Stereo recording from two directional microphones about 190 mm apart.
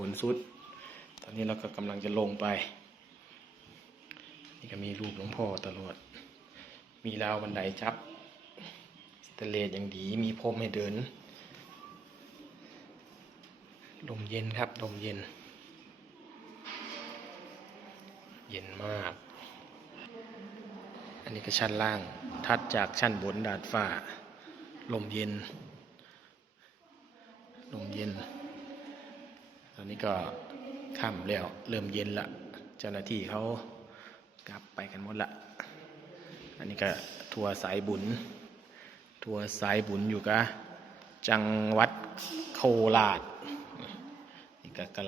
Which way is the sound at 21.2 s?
5° left (ahead or behind).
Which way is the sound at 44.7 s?
5° left (ahead or behind).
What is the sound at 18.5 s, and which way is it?
Speech, 5° left (ahead or behind).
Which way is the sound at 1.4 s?
10° left (ahead or behind).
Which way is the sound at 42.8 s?
10° left (ahead or behind).